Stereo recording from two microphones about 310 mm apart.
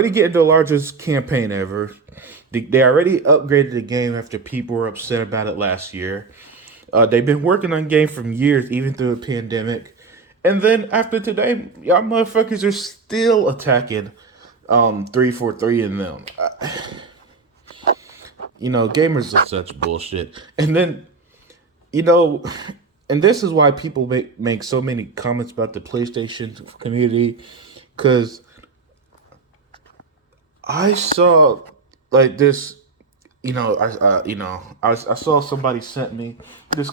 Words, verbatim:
Getting the largest campaign ever. They, they already upgraded the game after people were upset about it last year. Uh, they've been working on the game for years, even through a pandemic. And then after today, y'all motherfuckers are still attacking um, three forty-three and them. Uh, you know, gamers are such bullshit. And then, you know, and this is why people make, make so many comments about the PlayStation community. Because I saw like this, you know, I, uh, you know, I, I saw somebody sent me this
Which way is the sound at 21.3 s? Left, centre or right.
Centre.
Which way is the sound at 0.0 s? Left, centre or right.
Centre.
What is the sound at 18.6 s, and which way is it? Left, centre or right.
Speech, centre.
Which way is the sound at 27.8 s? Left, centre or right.
Centre.